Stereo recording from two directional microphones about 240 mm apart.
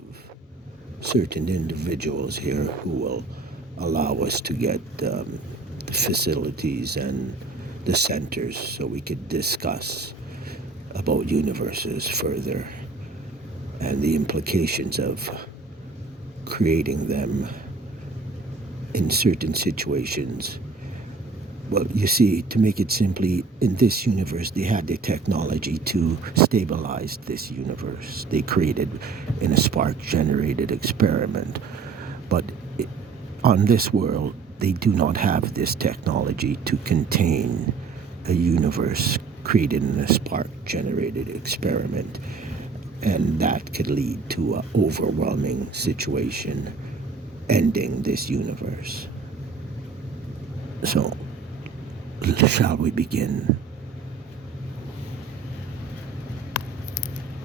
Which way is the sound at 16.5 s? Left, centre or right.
Right.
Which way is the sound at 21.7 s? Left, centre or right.
Right.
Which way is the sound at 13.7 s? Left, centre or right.
Right.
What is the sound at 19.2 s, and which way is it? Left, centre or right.
Speech, right.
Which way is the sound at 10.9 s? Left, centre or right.
Right.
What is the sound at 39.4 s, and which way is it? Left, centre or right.
Speech, right.